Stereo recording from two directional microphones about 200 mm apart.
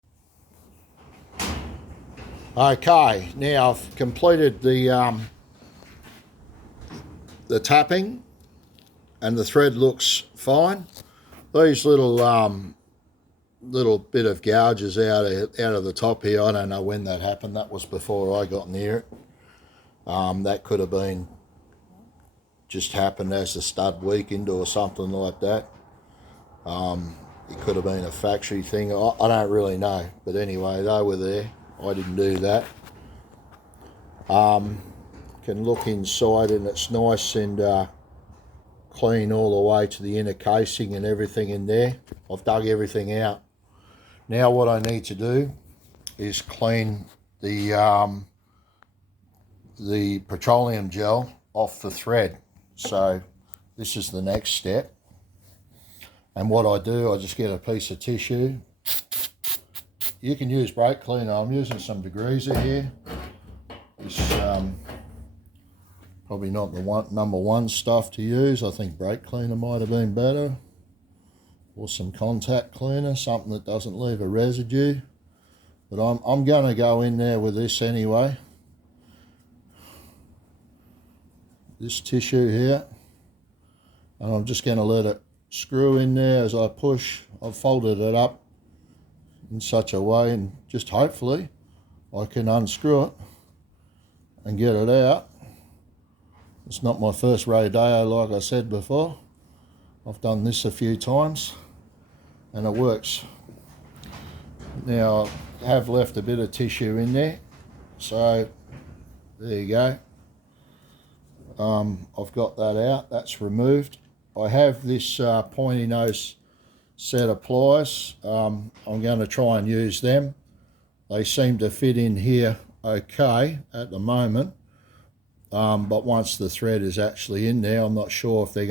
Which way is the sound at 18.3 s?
Centre (ahead or behind).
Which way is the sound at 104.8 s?
30° right (ahead or behind).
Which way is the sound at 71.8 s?
25° right (ahead or behind).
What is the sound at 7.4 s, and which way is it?
Speech, centre (ahead or behind).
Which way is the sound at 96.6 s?
30° right (ahead or behind).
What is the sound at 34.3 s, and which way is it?
Speech, 5° right (ahead or behind).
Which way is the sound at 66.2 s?
20° right (ahead or behind).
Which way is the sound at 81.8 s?
25° right (ahead or behind).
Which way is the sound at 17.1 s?
25° left (ahead or behind).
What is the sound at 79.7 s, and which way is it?
Snort, 30° right (ahead or behind).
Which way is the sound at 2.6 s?
Centre (ahead or behind).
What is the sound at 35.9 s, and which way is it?
Speech, centre (ahead or behind).